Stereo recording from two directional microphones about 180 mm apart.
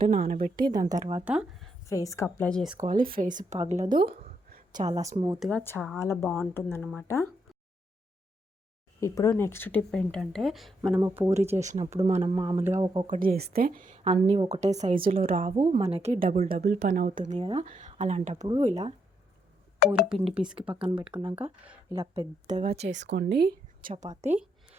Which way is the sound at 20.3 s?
5° right (ahead or behind).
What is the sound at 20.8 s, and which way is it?
Speech, 30° right (ahead or behind).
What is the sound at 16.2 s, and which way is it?
A woman's voice, 50° right (ahead or behind).